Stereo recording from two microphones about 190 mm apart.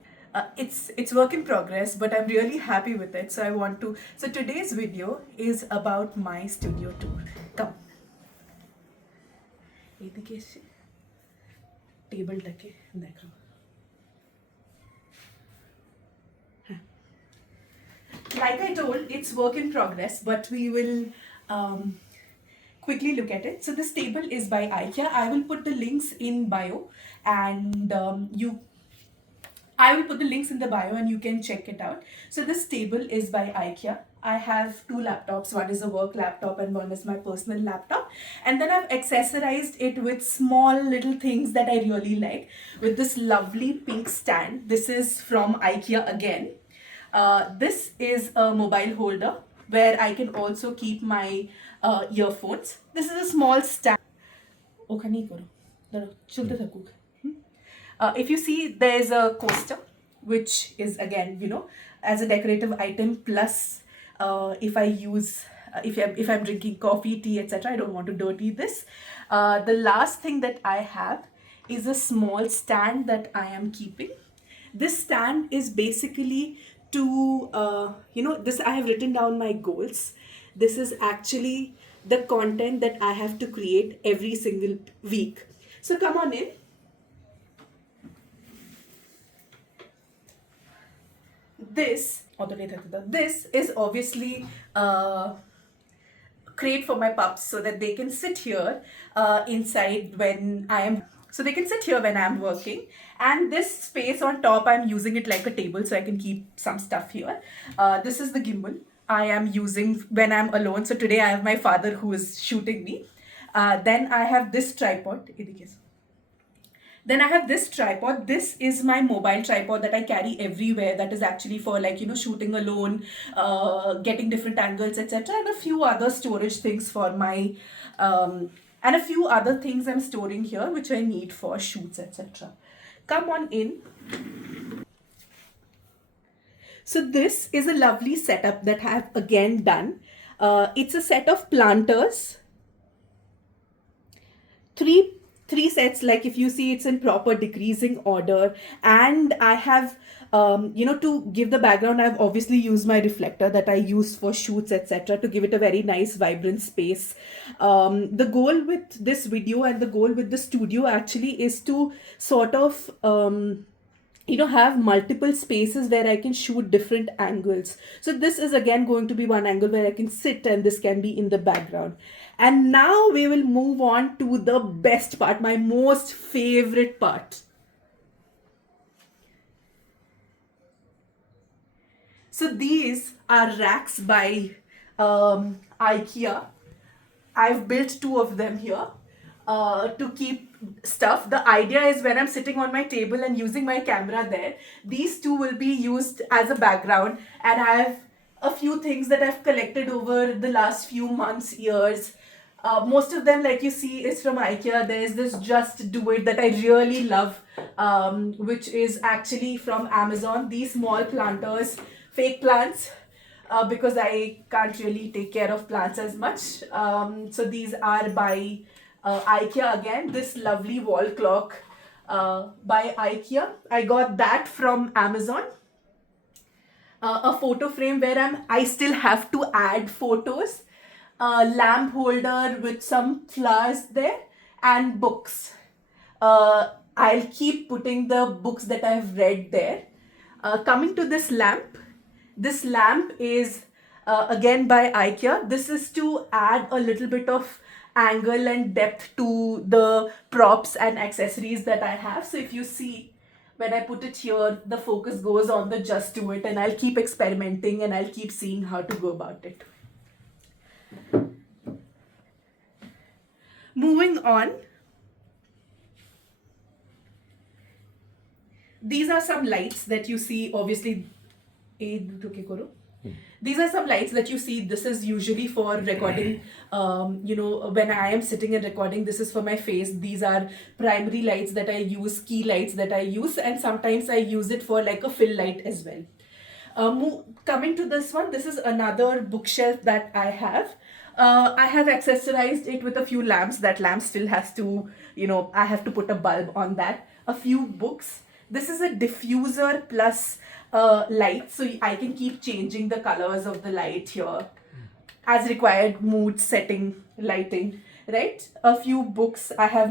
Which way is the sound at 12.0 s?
Centre (ahead or behind).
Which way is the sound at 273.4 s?
20° right (ahead or behind).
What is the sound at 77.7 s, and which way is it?
A woman's voice, 30° right (ahead or behind).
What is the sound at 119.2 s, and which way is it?
Speech, 30° right (ahead or behind).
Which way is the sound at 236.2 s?
10° right (ahead or behind).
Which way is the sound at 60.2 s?
20° right (ahead or behind).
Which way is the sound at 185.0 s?
30° left (ahead or behind).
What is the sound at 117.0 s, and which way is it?
Speech, 35° right (ahead or behind).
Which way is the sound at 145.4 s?
35° left (ahead or behind).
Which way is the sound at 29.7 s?
30° right (ahead or behind).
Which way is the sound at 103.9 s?
5° right (ahead or behind).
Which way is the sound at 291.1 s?
50° right (ahead or behind).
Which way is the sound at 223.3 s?
Centre (ahead or behind).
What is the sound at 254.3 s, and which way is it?
Speech, 10° right (ahead or behind).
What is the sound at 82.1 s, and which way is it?
A woman's voice, 40° right (ahead or behind).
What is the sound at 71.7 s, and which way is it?
A woman's voice, 25° right (ahead or behind).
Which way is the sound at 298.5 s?
10° right (ahead or behind).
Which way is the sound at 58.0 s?
5° right (ahead or behind).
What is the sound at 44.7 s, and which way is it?
A woman's voice, 40° right (ahead or behind).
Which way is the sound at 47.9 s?
35° right (ahead or behind).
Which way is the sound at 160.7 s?
30° left (ahead or behind).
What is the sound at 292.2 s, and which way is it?
A woman's voice, 25° right (ahead or behind).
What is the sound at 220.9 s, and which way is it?
Speech, 5° left (ahead or behind).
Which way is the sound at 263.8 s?
50° right (ahead or behind).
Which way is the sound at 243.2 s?
10° left (ahead or behind).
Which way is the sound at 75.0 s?
25° right (ahead or behind).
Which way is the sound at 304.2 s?
10° right (ahead or behind).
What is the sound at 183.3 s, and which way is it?
A woman's voice, 30° left (ahead or behind).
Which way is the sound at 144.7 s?
30° left (ahead or behind).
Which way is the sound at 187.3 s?
Centre (ahead or behind).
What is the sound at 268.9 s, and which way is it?
Speech, 50° right (ahead or behind).